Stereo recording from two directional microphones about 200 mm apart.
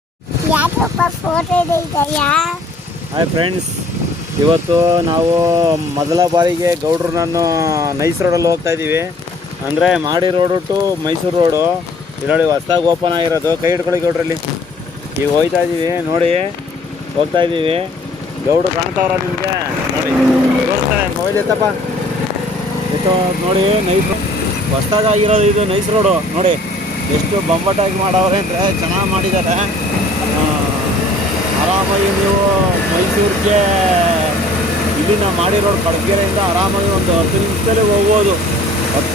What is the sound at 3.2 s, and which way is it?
Speech, 20° right (ahead or behind).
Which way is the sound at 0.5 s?
5° right (ahead or behind).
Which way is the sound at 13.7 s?
15° right (ahead or behind).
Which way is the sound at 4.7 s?
15° right (ahead or behind).